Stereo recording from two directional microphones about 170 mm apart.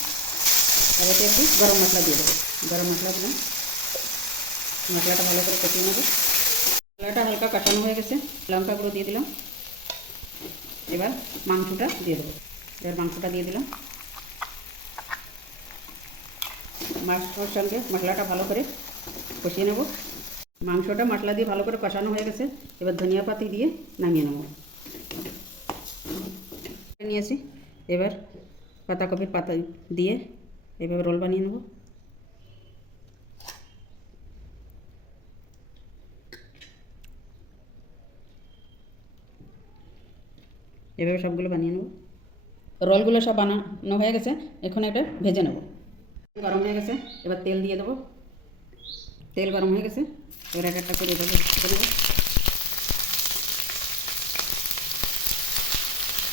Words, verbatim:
এবারে একটু গরম মশলা দিয়ে দেবো। গরম মশলা দিলাম, মশলাটা ভালো করে কষিয়ে নেব। মশলাটা হালকা কষানো হয়ে গেছে, লঙ্কা গুঁড়ো দিয়ে দিলাম। এবার মাংসটা দিয়ে দেবো। এবার মাংসটা দিয়ে দিলাম। মাংসর সঙ্গে মশলাটা ভালো করে কষিয়ে নেব। মাংসটা মশলা দিয়ে ভালো করে কষানো হয়ে গেছে, এবার ধনিয়া পাতা দিয়ে নামিয়ে নেব। নিয়েছি, এবার পাতাকপির পাতা দিয়ে এভাবে রোল বানিয়ে নেব। এভাবে সবগুলো বানিয়ে নেব। রোলগুলো সব বানানো হয়ে গেছে, এখন এটা ভেজে নেব। গরম হয়ে গেছে, এবার তেল দিয়ে দেবো। তেল গরম হয়ে গেছে, এবার এক একটা করে এভাবে করে দেবো।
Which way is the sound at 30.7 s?
85° left.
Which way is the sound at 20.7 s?
55° right (ahead or behind).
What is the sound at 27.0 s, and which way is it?
A woman's voice, 65° left (ahead or behind).